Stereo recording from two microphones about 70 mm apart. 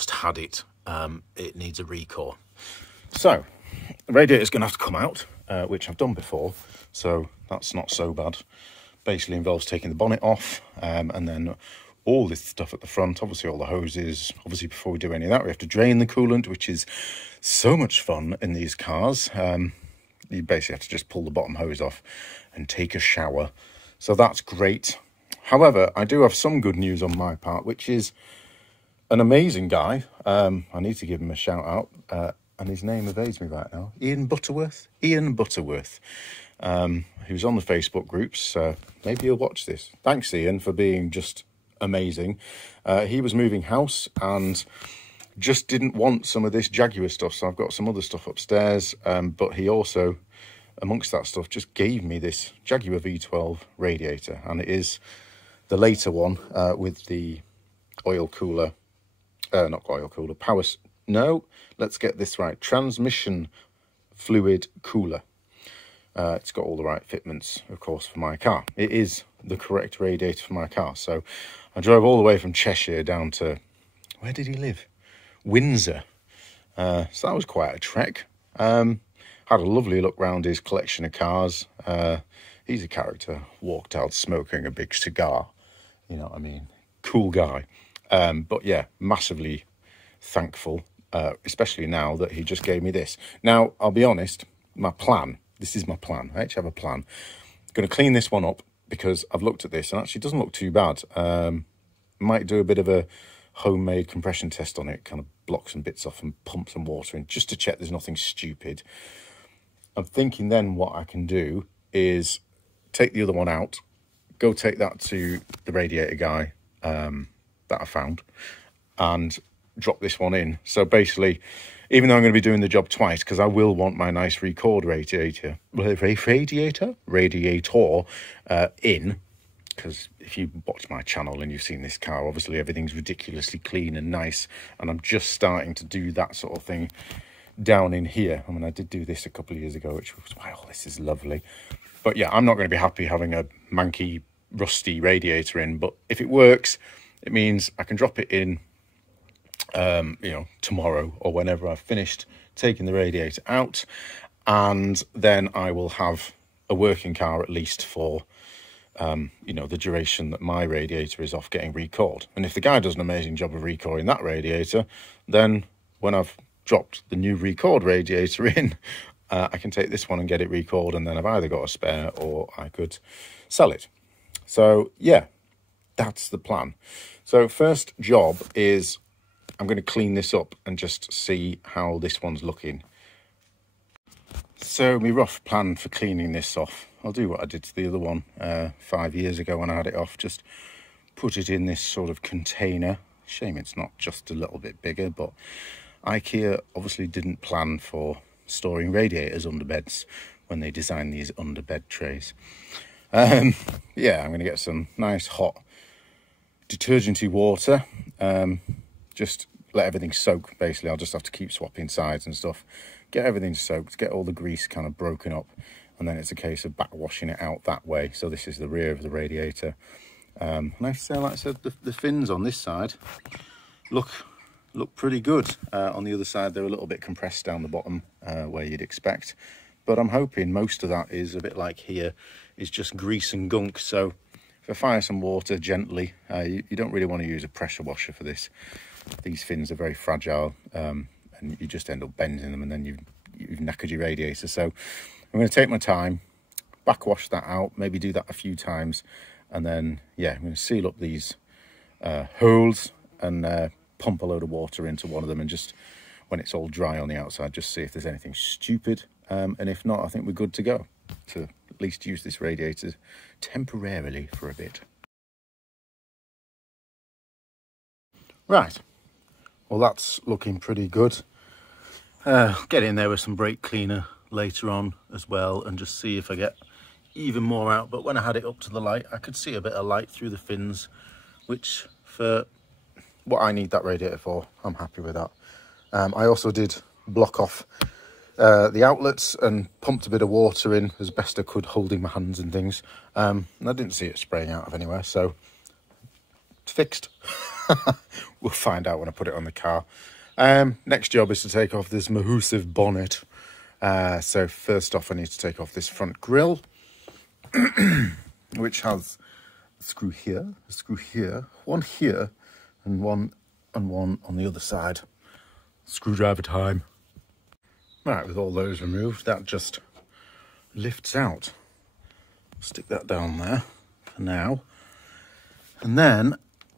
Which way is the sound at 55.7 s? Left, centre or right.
Left.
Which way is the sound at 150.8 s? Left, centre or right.
Centre.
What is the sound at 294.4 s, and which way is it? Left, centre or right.
Speech, left.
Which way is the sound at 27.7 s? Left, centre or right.
Centre.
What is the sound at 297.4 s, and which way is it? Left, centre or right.
Cough, left.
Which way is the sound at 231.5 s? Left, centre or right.
Centre.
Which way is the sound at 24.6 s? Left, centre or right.
Left.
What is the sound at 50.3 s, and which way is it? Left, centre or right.
Speech, centre.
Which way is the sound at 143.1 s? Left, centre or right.
Left.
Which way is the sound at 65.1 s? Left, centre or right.
Left.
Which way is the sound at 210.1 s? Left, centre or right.
Centre.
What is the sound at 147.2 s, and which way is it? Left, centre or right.
Speech, centre.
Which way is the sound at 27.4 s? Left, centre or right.
Left.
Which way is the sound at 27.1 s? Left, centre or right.
Left.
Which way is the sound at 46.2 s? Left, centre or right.
Left.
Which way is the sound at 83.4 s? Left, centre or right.
Centre.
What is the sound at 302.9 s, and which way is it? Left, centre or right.
Speech, left.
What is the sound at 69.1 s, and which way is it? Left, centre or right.
Speech, left.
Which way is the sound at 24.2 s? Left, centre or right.
Left.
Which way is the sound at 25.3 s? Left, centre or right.
Left.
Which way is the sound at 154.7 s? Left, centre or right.
Left.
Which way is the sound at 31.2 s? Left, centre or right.
Left.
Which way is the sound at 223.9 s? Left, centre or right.
Centre.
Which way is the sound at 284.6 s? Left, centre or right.
Left.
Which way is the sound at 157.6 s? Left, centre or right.
Left.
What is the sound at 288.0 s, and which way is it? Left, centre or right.
Speech, left.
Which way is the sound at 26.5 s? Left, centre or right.
Left.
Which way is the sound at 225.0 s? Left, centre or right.
Right.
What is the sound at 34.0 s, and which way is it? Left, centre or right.
Speech, left.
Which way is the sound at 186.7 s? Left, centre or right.
Right.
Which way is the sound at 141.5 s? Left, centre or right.
Centre.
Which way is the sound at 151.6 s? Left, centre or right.
Right.